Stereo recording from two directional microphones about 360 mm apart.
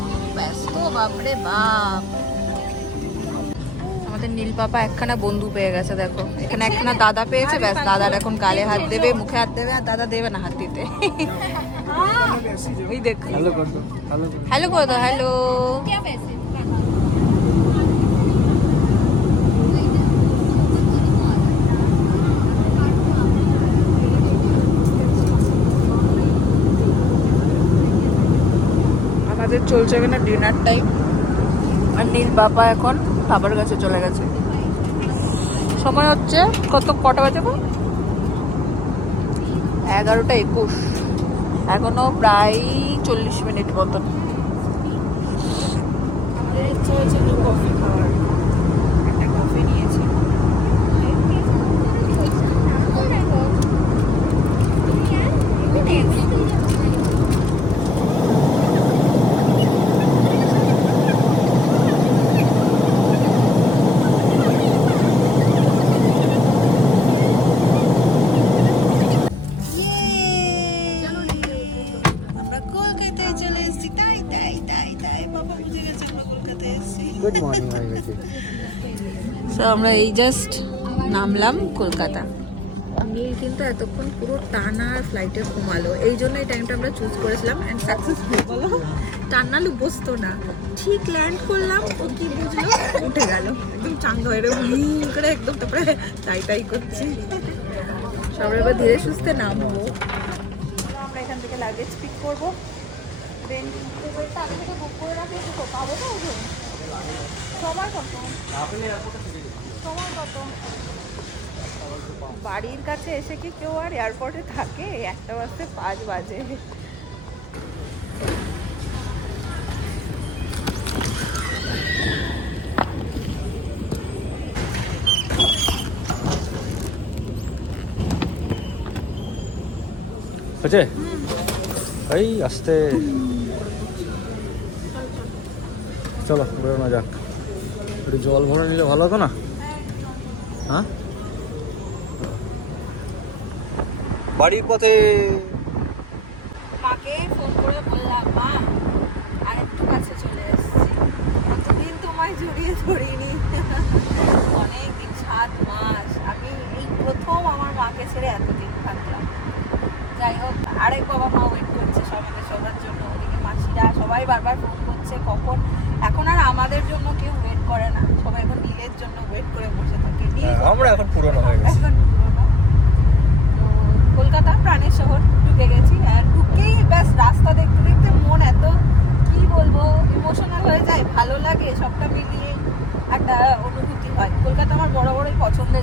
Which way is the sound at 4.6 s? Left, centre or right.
Centre.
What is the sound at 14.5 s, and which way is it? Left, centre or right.
Speech, centre.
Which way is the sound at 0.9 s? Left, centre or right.
Centre.